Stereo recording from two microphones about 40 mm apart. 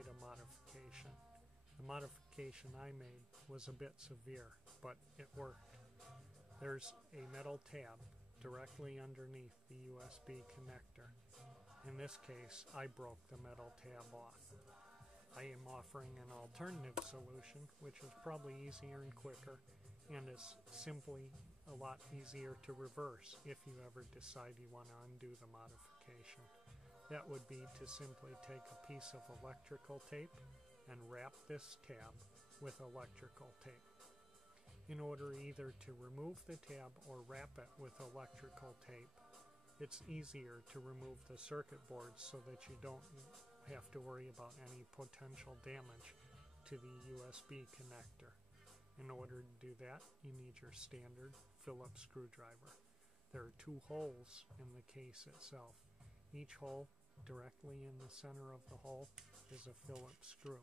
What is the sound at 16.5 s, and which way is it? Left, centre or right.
Chopping, centre.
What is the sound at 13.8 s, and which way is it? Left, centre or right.
Speech, centre.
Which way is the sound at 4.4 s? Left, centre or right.
Centre.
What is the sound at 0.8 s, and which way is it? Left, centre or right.
Music, centre.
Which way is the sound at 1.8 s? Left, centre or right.
Centre.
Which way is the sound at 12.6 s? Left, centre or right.
Centre.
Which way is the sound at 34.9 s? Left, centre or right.
Centre.